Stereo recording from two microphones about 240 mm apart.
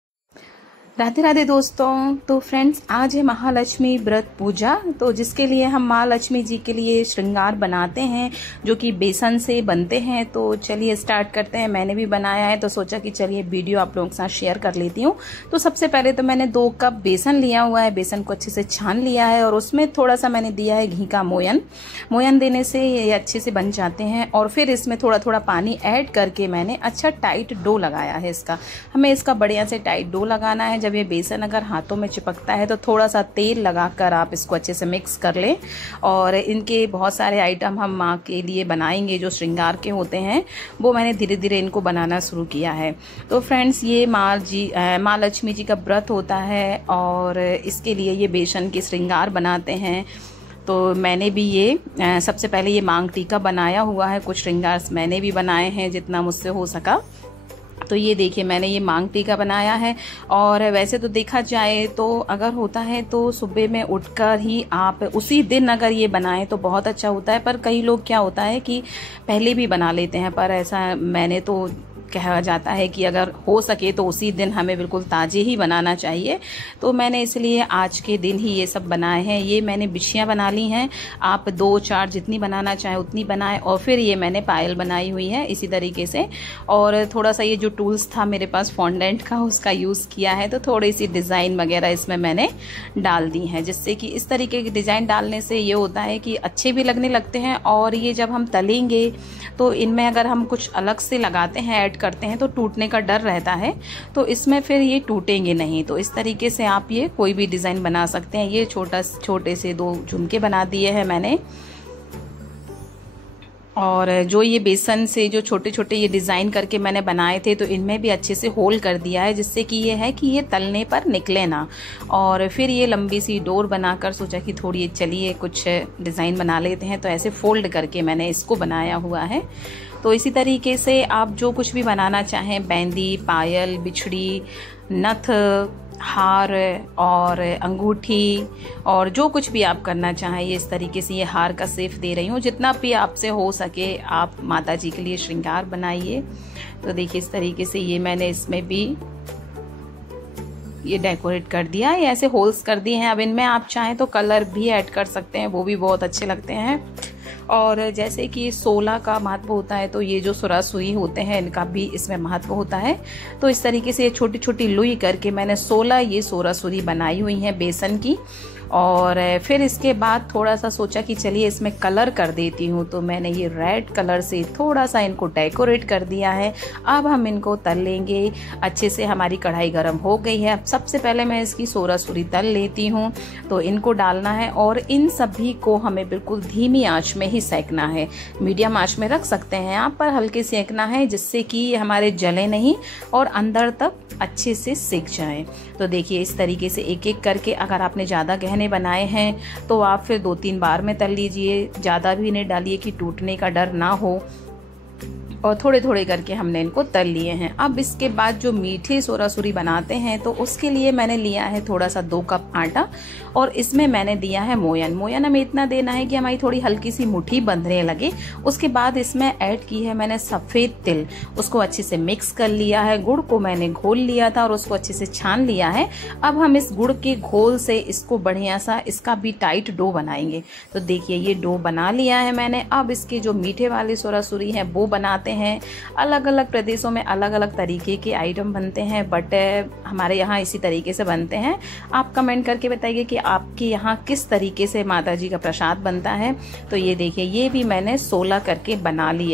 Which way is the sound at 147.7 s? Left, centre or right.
Centre.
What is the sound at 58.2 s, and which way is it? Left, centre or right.
A woman's voice, centre.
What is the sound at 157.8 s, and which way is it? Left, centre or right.
Speech, centre.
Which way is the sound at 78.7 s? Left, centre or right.
Centre.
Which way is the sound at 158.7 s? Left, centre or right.
Centre.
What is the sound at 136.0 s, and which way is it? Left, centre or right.
Speech, centre.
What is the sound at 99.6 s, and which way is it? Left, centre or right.
A woman's voice, centre.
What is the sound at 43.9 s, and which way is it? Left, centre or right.
Music, centre.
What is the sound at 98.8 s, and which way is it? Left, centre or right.
Speech, right.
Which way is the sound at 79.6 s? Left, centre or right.
Centre.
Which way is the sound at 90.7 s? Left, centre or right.
Centre.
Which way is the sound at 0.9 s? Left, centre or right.
Centre.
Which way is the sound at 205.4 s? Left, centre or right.
Centre.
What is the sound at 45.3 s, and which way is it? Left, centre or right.
A woman's voice, centre.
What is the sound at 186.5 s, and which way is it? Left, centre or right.
Speech, right.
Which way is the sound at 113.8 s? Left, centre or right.
Centre.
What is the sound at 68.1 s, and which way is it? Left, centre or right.
A woman's voice, centre.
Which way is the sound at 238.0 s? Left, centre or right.
Centre.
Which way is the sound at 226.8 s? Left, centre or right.
Centre.